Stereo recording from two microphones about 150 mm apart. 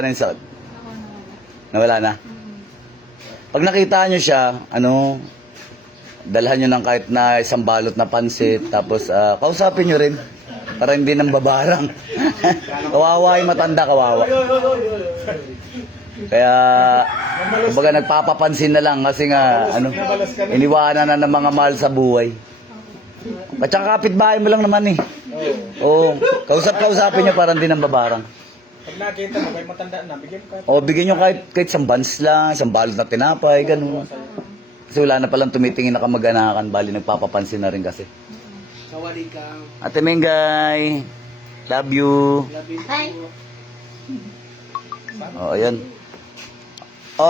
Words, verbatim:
Ano yung sakit? Nawala na? Pag nakita nyo siya, ano, dalhan nyo ng kahit na isang balot na pansit, tapos uh, kausapin nyo rin, para hindi nang babarang. Kawawa yung matanda, kawawa. Kaya, kumbaga nagpapapansin na lang kasi nga, ano, iniwanan na ng mga mahal sa buhay. At saka kapitbahay mo lang naman eh. Oo, kausap-kausapin nyo para hindi nang babarang. Pag nakita mo, kahit matanda na, bigyan mo kahit... O, bigyan nyo kahit, kahit isang buns lang, isang balot na tinapay, gano'n. Kasi wala na palang tumitingin na kamag-anakan, bali nagpapapansin na rin kasi. Sawari ka. Ate Mengay, love you. Love you. Hi. O, ayan.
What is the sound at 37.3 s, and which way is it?
Speech, 80° right.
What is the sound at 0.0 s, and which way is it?
A man's voice, 90° right.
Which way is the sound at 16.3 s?
90° right.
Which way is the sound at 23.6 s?
80° right.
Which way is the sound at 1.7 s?
90° right.